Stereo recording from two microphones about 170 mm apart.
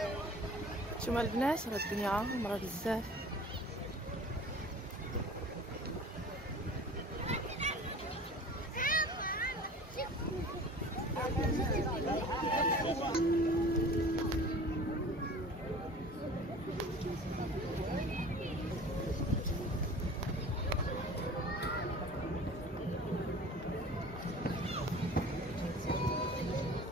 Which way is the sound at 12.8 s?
30° left (ahead or behind).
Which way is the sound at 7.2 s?
40° right (ahead or behind).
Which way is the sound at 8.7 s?
55° left (ahead or behind).